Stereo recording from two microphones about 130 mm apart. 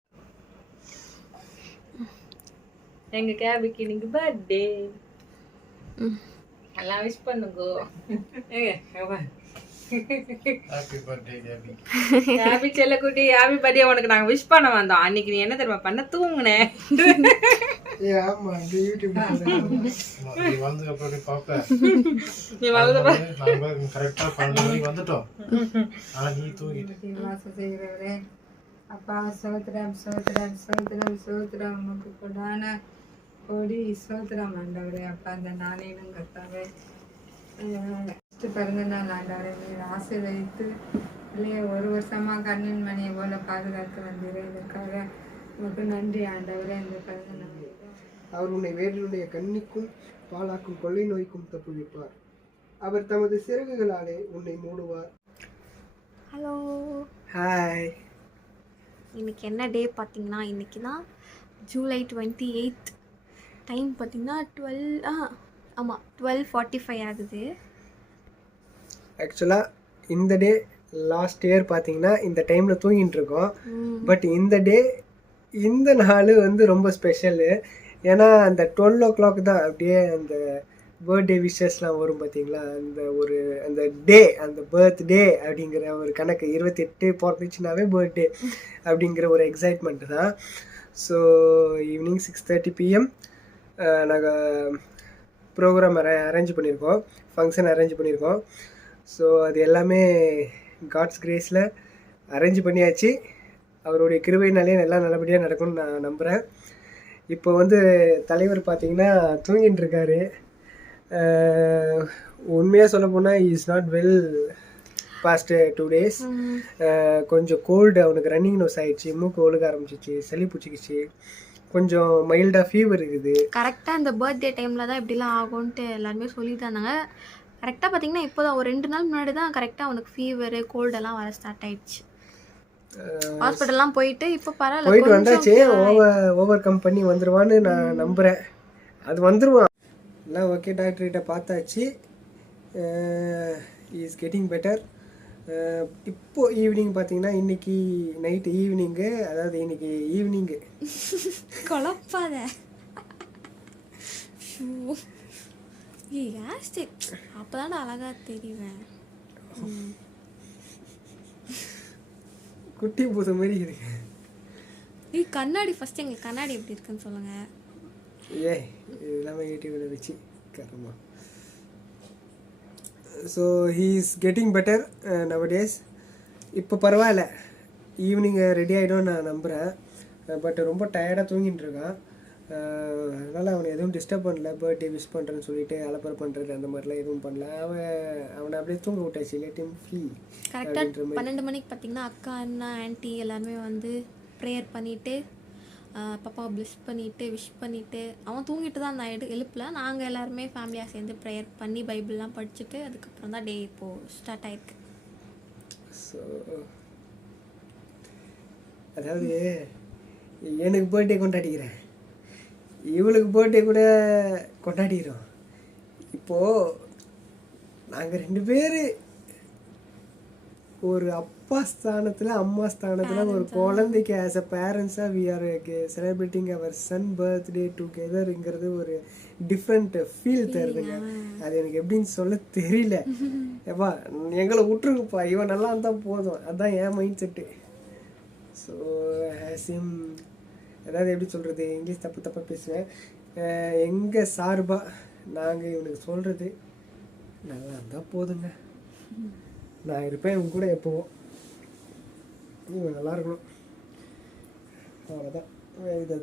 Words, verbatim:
எங்க கேபிக்கு இன்னைக்கு பர்த்டே. எல்லாம் விஷ் பண்ணுங்க. Happy birthday KP. கேபி செல்லக்குட்டி ஹாப்பி பர்த்டே. உனக்கு நாங்க விஷ் பண்ண வந்தோம். அன்னைக்கு நீ என்ன தெரியுமா பண்ண? தூங்குனே. ஏ ஆமா இந்த யூடியூப் நீ வந்து அப்படி பாப்ப. நீ வந்து நாங்க கரெக்ட்டா பண்ணி வந்துட்டோம். ஆனா நீ தூங்கிட்ட. வாச செய்றவரே அப்பா சோத்ரம் சோத்ரம் சோத்ரம் சோத்ரம் உமக்கு கொடான கோடி சோத்ரம் ஆண்டவரே. அப்பா அந்த நாளையிலும் கர்த்தாவே பிறந்த நாள் ஆண்டவரே நீர் ஆசீர்வதித்து இல்லையே ஒரு வருஷமா கண்ணின் மணியை போல பாதுகாத்து வந்தீரே. இதற்காக உமக்கு நன்றி ஆண்டவரே. இந்த பிறந்த நாள் அவர் உன்னை வேடனுடைய கண்ணிக்கும் பாலாக்கும் கொள்ளை நோய்க்கும் தப்புவிப்பார். அவர் தமது சிறகுகளாலே உன்னை மூடுவார். Hello hi. இன்னைக்கு என்ன டே பார்த்தீங்கன்னா இன்னைக்கு தான் ஜூலை டுவெண்ட்டி எயித். டைம் பார்த்தீங்கன்னா டுவெல் ஆ ஆமாம் டுவெல் ஃபார்ட்டி ஃபைவ் ஆகுது. ஆக்சுவலாக இந்த டே லாஸ்ட் இயர் பார்த்தீங்கன்னா இந்த டைமில் தூங்கிட்டு இருக்கோம். பட் இந்த டே இந்த நாள் வந்து ரொம்ப ஸ்பெஷலு. ஏன்னா அந்த டுவெல் ஓ கிளாக் தான் அப்படியே அந்த பர்த்டே விஷஸ்லாம் வரும் பார்த்தீங்களா. அந்த ஒரு அந்த டே அந்த பர்த்டே அப்படிங்கிற ஒரு கணக்கு இருபத்தி எட்டு பிறந்துச்சுனாவே பர்த்டே அப்படிங்கிற ஒரு எக்ஸைட்மெண்ட் தான். So evening six thirty PM நாங்கள் ப்ரோக்ராம் அரே அரேஞ்ச் பண்ணியிருக்கோம், ஃபங்க்ஷன் அரேஞ்ச் பண்ணியிருக்கோம். ஸோ அது எல்லாமே காட்ஸ் கிரேஸில் அரேஞ்ச் பண்ணியாச்சு. அவருடைய கிருபையினாலே எல்லாம் நல்லபடியாக நடக்கும்னு நான் நம்புகிறேன். இப்போ வந்து தலைவர் பார்த்தீங்கன்னா தூங்கிட்டு இருக்காரு. உண்மையாக சொல்ல போனால் is not well past two days. கொஞ்சம் கோல்டு, அவனுக்கு ரன்னிங் நோஸ் ஆயிடுச்சு, மூக்கு ஒழுக ஆரம்பிச்சிச்சு, சளி பிடிச்சிக்கிச்சு, கொஞ்சம் மைல்டாக ஃபீவர் இருக்குது. கரெக்டாக இந்த பர்த்டே டைமில் தான் இப்படிலாம் ஆகும்ன்ட்டு எல்லாருமே சொல்லிட்டு இருந்தாங்க. கரெக்டாக பார்த்தீங்கன்னா இப்போ தான் ஒரு ரெண்டு நாள் முன்னாடி தான் கரெக்டாக அவனுக்கு ஃபீவரு கோல்டெல்லாம் வர ஸ்டார்ட் ஆயிடுச்சு. ஹாஸ்பிட்டல்லாம் போயிட்டு இப்போ பரவாயில்ல போயிட்டு வந்தாச்சு. ஓவர் ஓவர் கம் பண்ணி வந்துடுவான்னு நான் நம்புகிறேன். அது வந்துடுவான் எல்லாம் ஓகே. டாக்டர்கிட்ட பார்த்தாச்சு, இஸ் கெட்டிங் பெட்டர். இப்போது ஈவினிங் பார்த்தீங்கன்னா இன்றைக்கி நைட்டு ஈவினிங்கு, அதாவது இன்றைக்கி ஈவினிங்கு குழப்பாத அப்போ தான் அழகாக தெரியுவேன். குட்டி பூச மாதிரி இருக்கு. நீ கண்ணாடி ஃபஸ்ட்டு எங்களுக்கு கண்ணாடி எப்படி இருக்குன்னு சொல்லுங்கள். ஏ எல்லாமே யூடியூபில் வச்சு கரமா. So he is getting better nowadays. இப்போ பரவாயில்ல, ஈவினிங் ரெடி ஆகிடும் நான் நம்புகிறேன். பட் ரொம்ப டயர்டாக தூங்கிட்டு இருக்கான். அதனால் அவனை எதுவும் டிஸ்டர்ப் பண்ணல. பர்த்டே விஷ் பண்ணுறேன்னு சொல்லிட்டு அலப்பறை பண்ணுறது அந்த மாதிரிலாம் எதுவும் பண்ணல. அவன் அவனை அப்படியே தூங்க விட்டாச்சு. லேட்டும் ஃப்ரீ கரெக்டாக பன்னெண்டு மணிக்கு பார்த்தீங்கன்னா அக்கா அண்ணா ஆன்ட்டி எல்லாருமே வந்து ப்ரேயர் பண்ணிவிட்டு பாப்பா ப்ளெஸ் பண்ணிவிட்டு விஷ் பண்ணிவிட்டு அவன் தூங்கிட்டு தான் நான் எடு எழுப்பில் நாங்கள் எல்லாருமே ஃபேமிலியாக சேர்ந்து ப்ரேயர் பண்ணி பைபிள்லாம் படிச்சுட்டு அதுக்கப்புறம் தான் டே இப்போது ஸ்டார்ட் ஆகிருக்கு. ஸோ அதாவது எனக்கு பர்த்டே கொண்டாடிக்கிறேன், இவளுக்கு பர்த்டே கூட கொண்டாடிக்கிறோம். இப்போது நாங்கள் ரெண்டு பேர் ஒரு அப்பா ஸ்தானத்தில் அம்மா ஸ்தானத்தில் ஒரு குழந்தைக்கு as a பேரண்ட்ஸாக we are celebrating our Sun birthday டுகெதருங்கிறது ஒரு டிஃப்ரெண்ட் ஃபீல் தருதுங்க. அது எனக்கு எப்படின்னு சொல்ல தெரியல. ஏப்பா எங்களை விட்டுருங்கப்பா, இவன் நல்லா இருந்தால் போதும், அதுதான் என் மைண்ட் செட்டு. ஸோ ஹேசிம் அதாவது எப்படி சொல்கிறது, இங்கிலீஷ் தப்பு தப்பாக பேசுவேன். எங்கள் சார்பாக நாங்கள் இவனுக்கு சொல்கிறது நல்லா இருந்தால் போதுங்க, நான் இருப்பேன் இவங்க கூட எப்போவும், இவன் நல்லா இருக்கணும், அவ்வளோதான். இது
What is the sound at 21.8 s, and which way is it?
A woman's voice, 55° left (ahead or behind).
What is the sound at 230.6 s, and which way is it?
Speech, centre (ahead or behind).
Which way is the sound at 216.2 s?
15° left (ahead or behind).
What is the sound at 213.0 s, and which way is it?
Speech, 20° left (ahead or behind).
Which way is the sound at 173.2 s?
25° left (ahead or behind).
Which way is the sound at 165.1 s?
5° right (ahead or behind).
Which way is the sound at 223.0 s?
Centre (ahead or behind).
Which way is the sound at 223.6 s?
20° left (ahead or behind).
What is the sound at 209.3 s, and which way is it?
Speech, 10° left (ahead or behind).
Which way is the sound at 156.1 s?
Centre (ahead or behind).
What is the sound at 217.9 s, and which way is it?
Speech, 20° left (ahead or behind).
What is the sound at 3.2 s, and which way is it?
A woman's voice, centre (ahead or behind).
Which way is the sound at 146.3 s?
25° left (ahead or behind).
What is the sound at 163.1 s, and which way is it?
Speech, 20° left (ahead or behind).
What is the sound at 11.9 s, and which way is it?
A woman's voice, 10° left (ahead or behind).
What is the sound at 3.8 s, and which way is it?
A woman's voice, 20° left (ahead or behind).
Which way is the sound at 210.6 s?
20° left (ahead or behind).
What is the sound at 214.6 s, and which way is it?
Speech, 15° left (ahead or behind).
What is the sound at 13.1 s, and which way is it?
A woman's voice, 15° left (ahead or behind).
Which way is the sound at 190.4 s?
5° right (ahead or behind).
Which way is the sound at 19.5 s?
65° left (ahead or behind).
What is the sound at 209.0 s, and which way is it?
A man's voice, 20° left (ahead or behind).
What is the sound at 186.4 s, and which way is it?
A man's voice, 15° left (ahead or behind).